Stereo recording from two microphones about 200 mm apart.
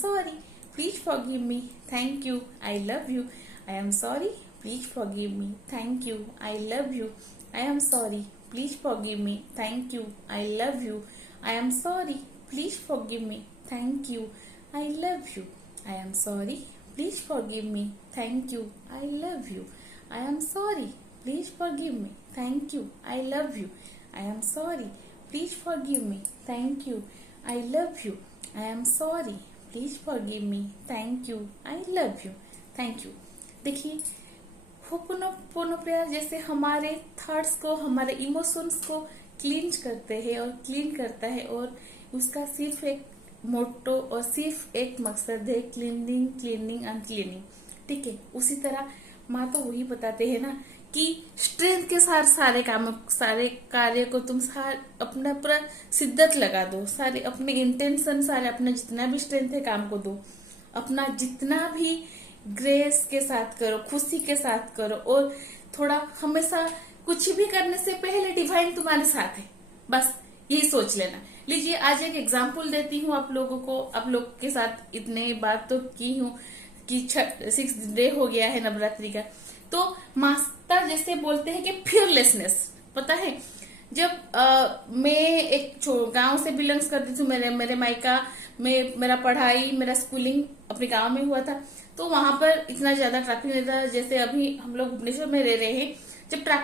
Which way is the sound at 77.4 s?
15° right (ahead or behind).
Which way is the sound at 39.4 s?
10° right (ahead or behind).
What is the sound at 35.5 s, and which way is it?
A woman's voice, 10° right (ahead or behind).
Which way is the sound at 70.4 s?
10° right (ahead or behind).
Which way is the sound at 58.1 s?
15° right (ahead or behind).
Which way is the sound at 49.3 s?
15° right (ahead or behind).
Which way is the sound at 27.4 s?
15° right (ahead or behind).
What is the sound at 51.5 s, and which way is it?
A woman's voice, 15° right (ahead or behind).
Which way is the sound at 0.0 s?
15° right (ahead or behind).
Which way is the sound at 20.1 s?
15° right (ahead or behind).